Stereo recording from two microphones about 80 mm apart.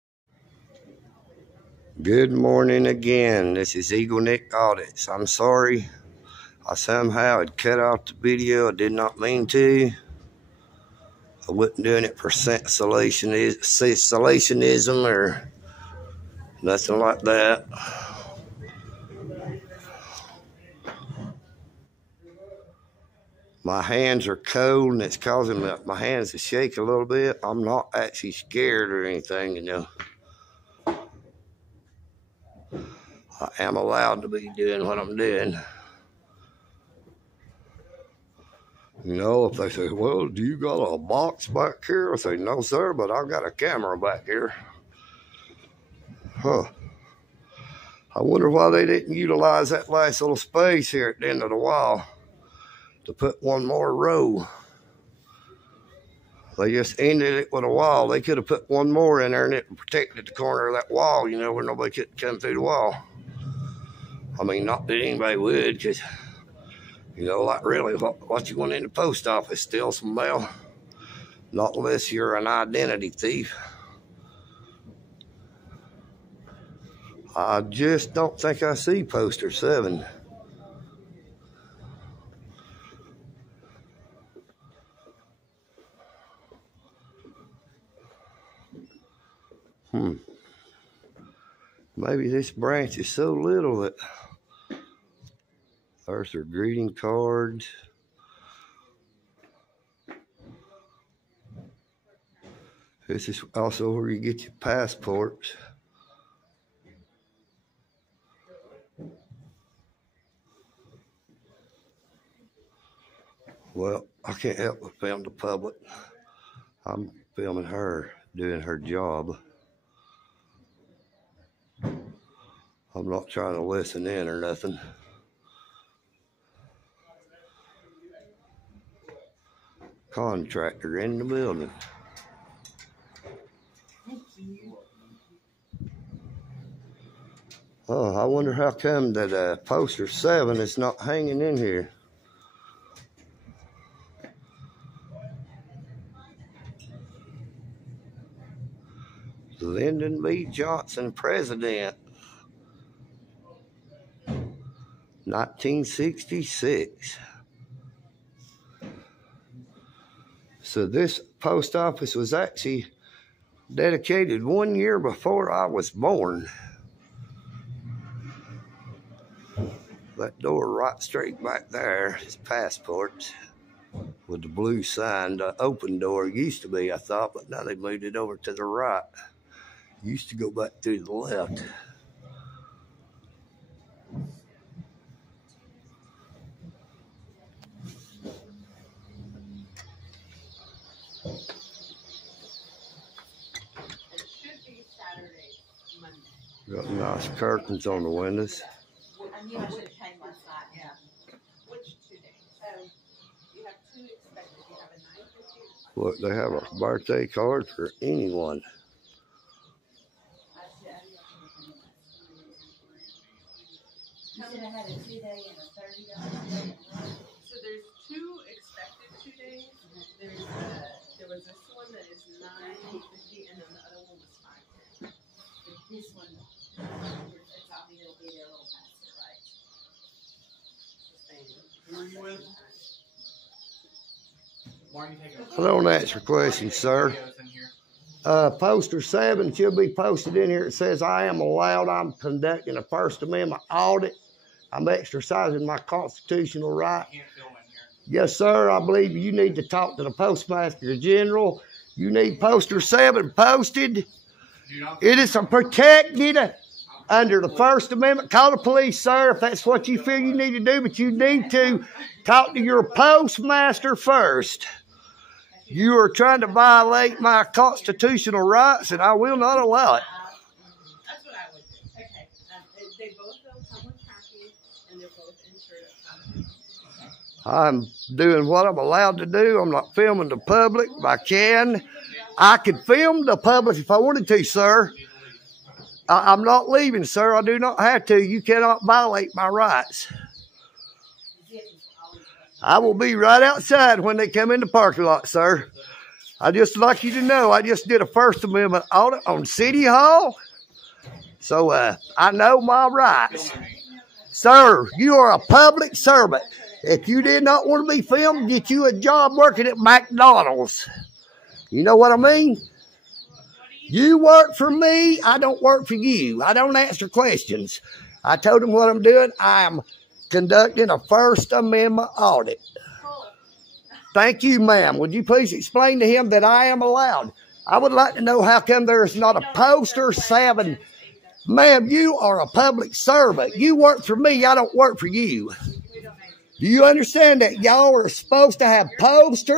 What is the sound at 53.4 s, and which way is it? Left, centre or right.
Speech, left.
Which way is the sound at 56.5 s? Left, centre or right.
Centre.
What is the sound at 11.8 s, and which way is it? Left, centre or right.
Speech, centre.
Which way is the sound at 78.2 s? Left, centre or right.
Left.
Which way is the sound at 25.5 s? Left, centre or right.
Centre.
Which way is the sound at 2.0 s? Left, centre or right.
Centre.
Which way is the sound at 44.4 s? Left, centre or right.
Centre.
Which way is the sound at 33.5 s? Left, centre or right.
Centre.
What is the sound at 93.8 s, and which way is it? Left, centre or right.
Speech, centre.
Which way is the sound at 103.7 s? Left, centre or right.
Left.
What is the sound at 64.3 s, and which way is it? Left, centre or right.
Speech, centre.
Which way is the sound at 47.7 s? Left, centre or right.
Centre.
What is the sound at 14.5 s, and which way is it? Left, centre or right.
Speech, left.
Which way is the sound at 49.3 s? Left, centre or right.
Centre.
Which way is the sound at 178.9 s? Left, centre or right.
Centre.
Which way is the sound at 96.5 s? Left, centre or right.
Centre.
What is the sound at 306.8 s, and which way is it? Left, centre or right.
A man's voice, left.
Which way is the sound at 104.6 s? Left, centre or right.
Centre.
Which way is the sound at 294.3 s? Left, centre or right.
Centre.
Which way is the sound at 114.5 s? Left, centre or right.
Centre.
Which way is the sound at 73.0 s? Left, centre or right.
Left.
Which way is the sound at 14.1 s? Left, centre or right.
Left.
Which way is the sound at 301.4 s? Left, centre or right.
Centre.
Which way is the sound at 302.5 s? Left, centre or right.
Left.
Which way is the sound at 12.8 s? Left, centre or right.
Centre.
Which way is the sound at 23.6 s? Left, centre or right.
Centre.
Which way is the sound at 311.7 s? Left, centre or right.
Left.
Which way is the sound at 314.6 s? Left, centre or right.
Left.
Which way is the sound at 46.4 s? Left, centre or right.
Centre.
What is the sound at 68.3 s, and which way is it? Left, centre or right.
Speech, centre.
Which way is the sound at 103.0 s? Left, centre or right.
Centre.